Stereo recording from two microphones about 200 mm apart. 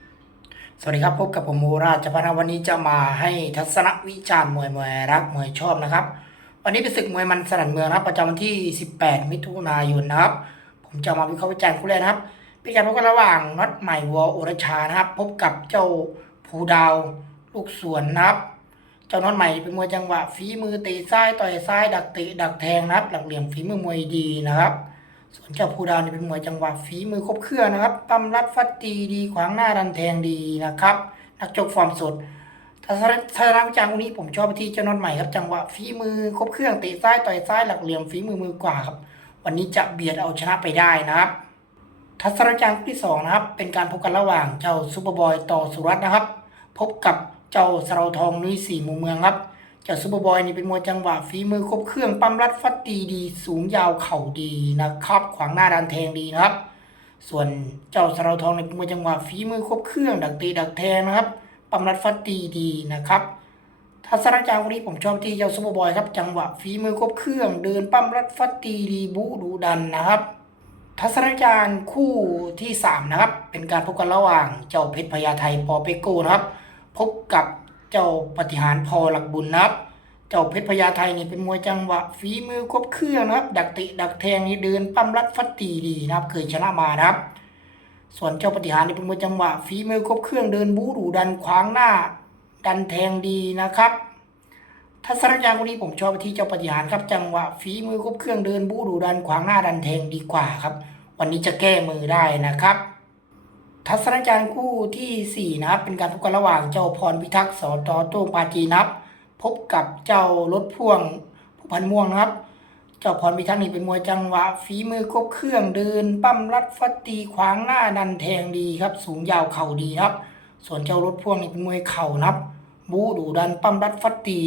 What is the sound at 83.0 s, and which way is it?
A woman's voice, 25° left (ahead or behind).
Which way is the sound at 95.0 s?
25° left (ahead or behind).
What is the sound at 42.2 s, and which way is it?
Speech, 25° left (ahead or behind).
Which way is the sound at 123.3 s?
25° left (ahead or behind).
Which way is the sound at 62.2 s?
25° left (ahead or behind).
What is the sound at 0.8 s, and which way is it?
Speech, 25° left (ahead or behind).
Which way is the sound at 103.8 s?
20° left (ahead or behind).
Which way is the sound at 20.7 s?
25° left (ahead or behind).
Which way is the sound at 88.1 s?
25° left (ahead or behind).